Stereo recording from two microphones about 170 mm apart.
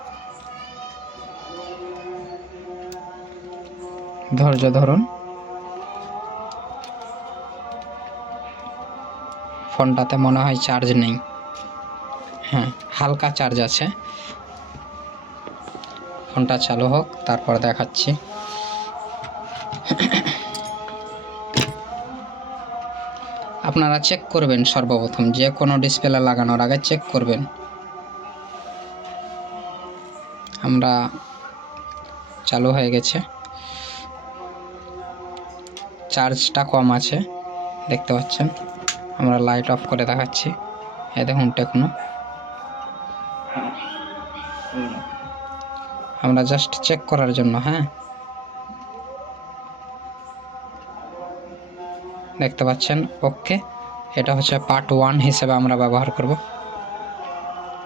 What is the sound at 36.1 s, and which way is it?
A man's voice, 30° right (ahead or behind).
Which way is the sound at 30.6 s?
30° right (ahead or behind).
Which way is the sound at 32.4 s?
30° right (ahead or behind).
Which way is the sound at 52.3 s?
35° right (ahead or behind).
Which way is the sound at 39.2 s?
30° right (ahead or behind).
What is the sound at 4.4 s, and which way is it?
A man's voice, 25° right (ahead or behind).